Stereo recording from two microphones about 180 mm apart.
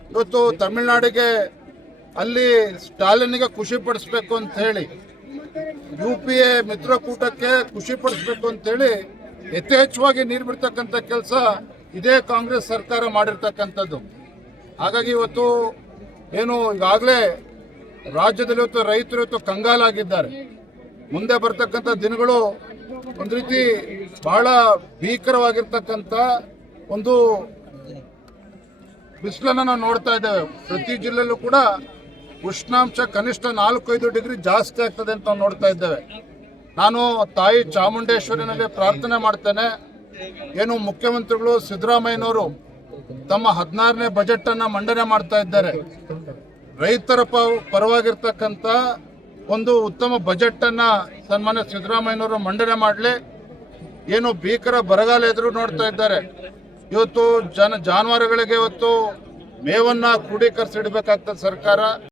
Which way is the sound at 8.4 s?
Centre (ahead or behind).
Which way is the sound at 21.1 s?
5° right (ahead or behind).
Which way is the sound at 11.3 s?
5° right (ahead or behind).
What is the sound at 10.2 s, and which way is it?
A man's voice, 35° right (ahead or behind).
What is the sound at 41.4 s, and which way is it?
A man's voice, 5° left (ahead or behind).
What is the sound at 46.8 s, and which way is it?
A man's voice, centre (ahead or behind).